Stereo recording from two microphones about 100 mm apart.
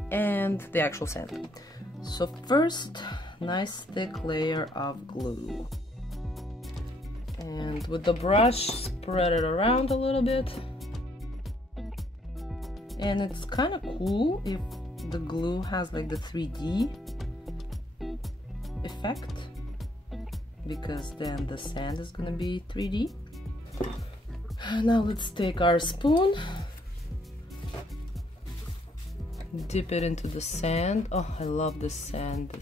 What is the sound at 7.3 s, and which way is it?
Speech, 40° left (ahead or behind).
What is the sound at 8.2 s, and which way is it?
Speech, 90° left.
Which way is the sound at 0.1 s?
20° left (ahead or behind).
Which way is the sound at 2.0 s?
45° left (ahead or behind).